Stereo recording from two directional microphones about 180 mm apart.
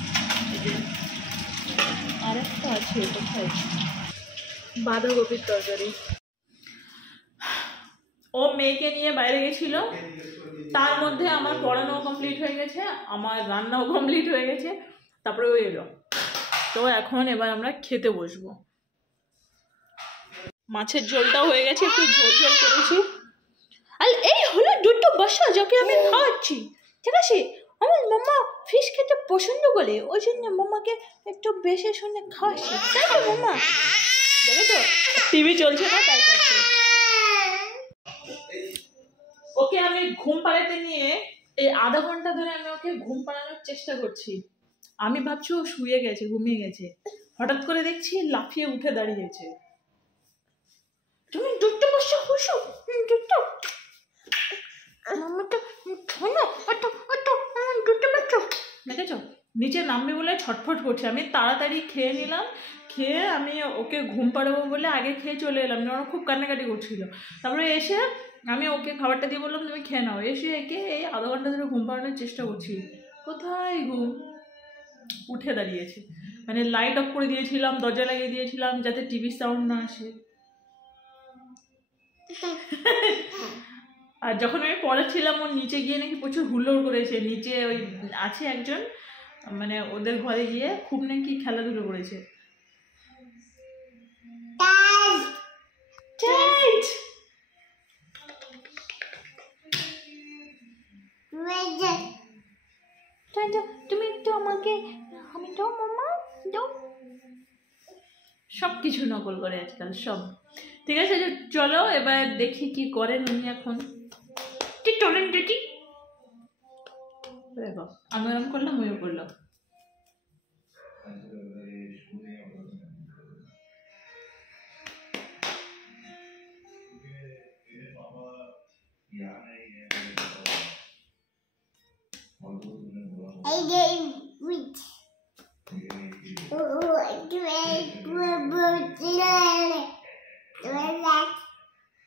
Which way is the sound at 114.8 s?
10° left (ahead or behind).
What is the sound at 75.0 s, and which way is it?
A woman's voice, 10° left (ahead or behind).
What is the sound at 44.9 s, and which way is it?
Speech, 15° left (ahead or behind).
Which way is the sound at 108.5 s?
10° left (ahead or behind).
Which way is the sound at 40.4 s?
20° left (ahead or behind).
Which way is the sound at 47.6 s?
15° left (ahead or behind).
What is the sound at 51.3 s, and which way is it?
Speech, 5° left (ahead or behind).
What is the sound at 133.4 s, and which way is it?
Babbling, 10° left (ahead or behind).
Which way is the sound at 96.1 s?
20° left (ahead or behind).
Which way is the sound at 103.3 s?
10° left (ahead or behind).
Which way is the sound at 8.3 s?
10° left (ahead or behind).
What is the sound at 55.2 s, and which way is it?
Speech, 10° left (ahead or behind).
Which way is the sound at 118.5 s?
25° left (ahead or behind).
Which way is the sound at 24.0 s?
5° right (ahead or behind).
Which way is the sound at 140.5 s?
15° left (ahead or behind).